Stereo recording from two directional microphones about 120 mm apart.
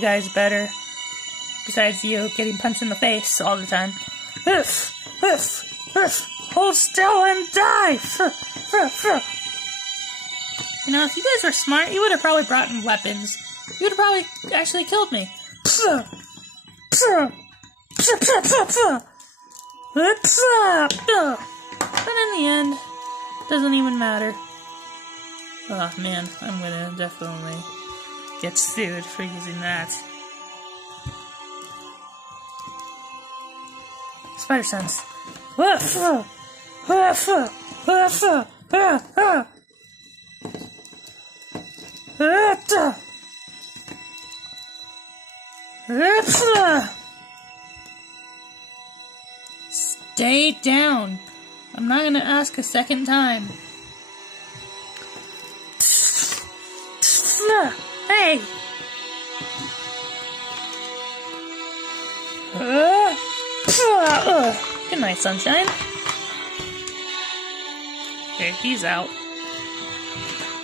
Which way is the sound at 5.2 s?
35° left (ahead or behind).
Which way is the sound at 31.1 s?
25° right (ahead or behind).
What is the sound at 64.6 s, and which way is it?
Music, 35° right (ahead or behind).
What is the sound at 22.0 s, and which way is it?
Music, 30° right (ahead or behind).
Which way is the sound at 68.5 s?
60° right (ahead or behind).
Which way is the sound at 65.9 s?
40° right (ahead or behind).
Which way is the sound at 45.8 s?
20° right (ahead or behind).